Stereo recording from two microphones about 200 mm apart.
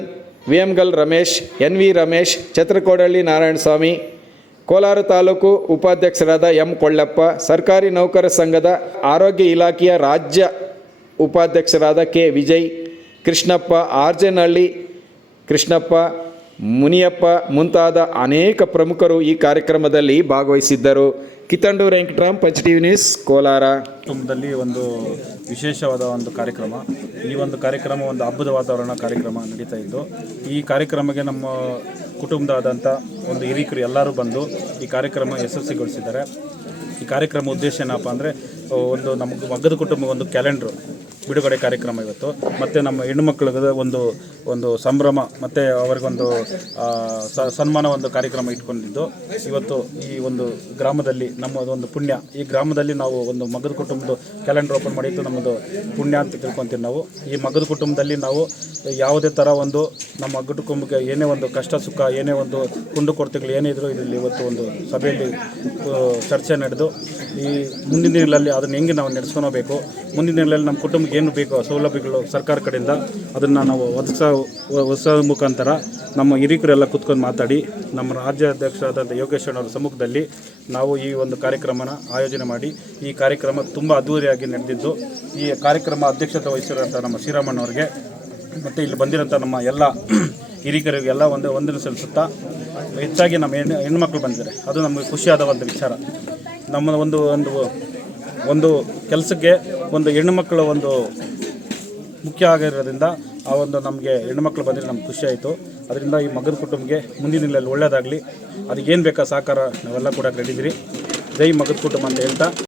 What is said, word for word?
ವಿಎಂಗಲ್ Ramesh, N V Ramesh, ಛತ್ರಕೋಡಹಳ್ಳಿ Narayanaswamy, Kolar taluk ಉಪಾಧ್ಯಕ್ಷರಾದ M ಕೊಳ್ಳಪ್ಪ, ಸರ್ಕಾರಿ ನೌಕರ ಸಂಘದ ಆರೋಗ್ಯ ಇಲಾಖೆಯ ರಾಜ್ಯ ಉಪಾಧ್ಯಕ್ಷರಾದ ಕೆ ವಿಜಯ್, ಕೃಷ್ಣಪ್ಪ, ಆರ್ಜನಹಳ್ಳಿ ಕೃಷ್ಣಪ್ಪ, ಮುನಿಯಪ್ಪ ಮುಂತಾದ ಅನೇಕ ಪ್ರಮುಖರು ಈ ಕಾರ್ಯಕ್ರಮದಲ್ಲಿ ಭಾಗವಹಿಸಿದ್ದರು. Kittandur Venkatram, punch TV news, Kolar. ಕುಟುಂಬದಲ್ಲಿ ಒಂದು ವಿಶೇಷವಾದ ಒಂದು ಕಾರ್ಯಕ್ರಮ. ಈ ಒಂದು ಕಾರ್ಯಕ್ರಮ ಒಂದು ಹಬ್ಬದ ವಾತಾವರಣ ಕಾರ್ಯಕ್ರಮ ನಡೀತಾ ಇದ್ದು, ಈ ಕಾರ್ಯಕ್ರಮಕ್ಕೆ ನಮ್ಮ ಕುಟುಂಬದಾದಂಥ ಒಂದು ಹಿರಿಕರು ಎಲ್ಲರೂ ಬಂದು ಈ ಕಾರ್ಯಕ್ರಮ ಯಶಸ್ವಿಗೊಳಿಸಿದ್ದಾರೆ. ಈ ಕಾರ್ಯಕ್ರಮ ಉದ್ದೇಶ ಏನಪ್ಪ ಅಂದರೆ, ಒಂದು ನಮಗೆ ಮಗ್ಗದ ಕುಟುಂಬ ಒಂದು ಕ್ಯಾಲೆಂಡ್ರು ಬಿಡುಗಡೆ ಕಾರ್ಯಕ್ರಮ ಇವತ್ತು, ಮತ್ತು ನಮ್ಮ ಹೆಣ್ಣುಮಕ್ಕಳಿಗೆ ಒಂದು ಒಂದು ಸಂಭ್ರಮ ಮತ್ತು ಅವರಿಗೊಂದು ಸನ್ಮಾನ ಒಂದು ಕಾರ್ಯಕ್ರಮ ಇಟ್ಕೊಂಡಿದ್ದು ಇವತ್ತು ಈ ಒಂದು ಗ್ರಾಮದಲ್ಲಿ ನಮ್ಮದೊಂದು ಪುಣ್ಯ. ಈ ಗ್ರಾಮದಲ್ಲಿ ನಾವು ಒಂದು ಮಗದ ಕುಟುಂಬದ ಕ್ಯಾಲೆಂಡರ್ ಓಪನ್ ಮಾಡಿದ್ದು ನಮ್ಮದು ಪುಣ್ಯ ಅಂತ ತಿಳ್ಕೊತೀವಿ ನಾವು. ಈ ಮಗದ ಕುಟುಂಬದಲ್ಲಿ ನಾವು ಯಾವುದೇ ಥರ ಒಂದು ನಮ್ಮ ಮಗದ ಕುಟುಂಬಕ್ಕೆ ಏನೇ ಒಂದು ಕಷ್ಟ ಸುಖ, ಏನೇ ಒಂದು ಕುಂದು ಕೊರತೆಗಳು ಏನೇ ಇದ್ದರೂ ಇದರಲ್ಲಿ ಇವತ್ತು ಒಂದು ಸಭೆಯಲ್ಲಿ ಚರ್ಚೆ ನಡೆದು ಈ ಮುಂದಿನ ದಿನಗಳಲ್ಲಿ ಅದನ್ನು ಹೆಂಗೆ ನಾವು ನಡೆಸ್ಕೊಳ್ಬೇಕು, ಮುಂದಿನ ದಿನಗಳಲ್ಲಿ ನಮ್ಮ ಕುಟುಂಬಕ್ಕೆ ಏನು ಬೇಕೋ ಸೌಲಭ್ಯಗಳು ಸರ್ಕಾರ ಕಡೆಯಿಂದ ಅದನ್ನು ನಾವು ಒದಗಿಸೋ ಒದಗಿಸೋ ಮುಖಾಂತರ ನಮ್ಮ ಹಿರಿಕರೆಲ್ಲ ಕೂತ್ಕೊಂಡು ಮಾತಾಡಿ ನಮ್ಮ ರಾಜ್ಯಾಧ್ಯಕ್ಷರಾದಂಥ ಯೋಗೇಶ್ ಅವರ ಸಮ್ಮುಖದಲ್ಲಿ ನಾವು ಈ ಒಂದು ಕಾರ್ಯಕ್ರಮನ ಆಯೋಜನೆ ಮಾಡಿ ಈ ಕಾರ್ಯಕ್ರಮ ತುಂಬ ಅದ್ಧೂರಿಯಾಗಿ ನಡೆದಿದ್ದು, ಈ ಕಾರ್ಯಕ್ರಮ ಅಧ್ಯಕ್ಷತೆ ವಹಿಸಿರೋಂಥ ನಮ್ಮ ಶ್ರೀರಾಮಣ್ಣವ್ರಿಗೆ ಮತ್ತು ಇಲ್ಲಿ ಬಂದಿರೋಂಥ ನಮ್ಮ ಎಲ್ಲ ಹಿರಿಕರಿಗೆಲ್ಲ ಒಂದು ವಂದನೆ ಸಲ್ಲಿಸುತ್ತಾ, ಹೆಚ್ಚಾಗಿ ನಮ್ಮ ಹೆಣ್ಣು ಹೆಣ್ಮಕ್ಳು ಬಂದಿದ್ದಾರೆ, ಅದು ನಮಗೆ ಖುಷಿಯಾದ ಒಂದು ವಿಚಾರ. ನಮ್ಮ ಒಂದು ಒಂದು ಒಂದು ಕೆಲಸಕ್ಕೆ ಒಂದು ಹೆಣ್ಣುಮಕ್ಕಳ ಒಂದು ಮುಖ್ಯ ಆಗಿರೋದ್ರಿಂದ ಆ ಒಂದು ನಮಗೆ ಹೆಣ್ಣುಮಕ್ಳು ಬಂದರೆ ನಮ್ಗೆ ಖುಷಿ ಆಯಿತು. ಅದರಿಂದ ಈ ಮಗದ ಕುಟುಂಬಕ್ಕೆ ಮುಂದಿನ ದಿನಗಳಲ್ಲಿ ಒಳ್ಳೆಯದಾಗಲಿ, ಅದಕ್ಕೇನು ಬೇಕಾ ಸಹಕಾರ ನಾವೆಲ್ಲ ಕೂಡ ರೆಡಿದ್ದೀರಿ. ಜೈ ಮಗದ ಕುಟುಂಬ ಅಂತ ಹೇಳ್ತಾ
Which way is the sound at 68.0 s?
Centre (ahead or behind).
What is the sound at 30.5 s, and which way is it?
Speech, centre (ahead or behind).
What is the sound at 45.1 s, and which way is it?
Speech, centre (ahead or behind).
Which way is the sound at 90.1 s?
Centre (ahead or behind).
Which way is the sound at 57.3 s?
5° left (ahead or behind).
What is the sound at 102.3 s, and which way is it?
A man's voice, centre (ahead or behind).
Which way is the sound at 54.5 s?
5° left (ahead or behind).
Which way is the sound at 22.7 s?
45° right (ahead or behind).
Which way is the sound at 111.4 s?
5° left (ahead or behind).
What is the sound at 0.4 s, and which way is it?
A man's voice, 5° right (ahead or behind).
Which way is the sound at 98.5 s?
Centre (ahead or behind).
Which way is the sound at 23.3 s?
10° right (ahead or behind).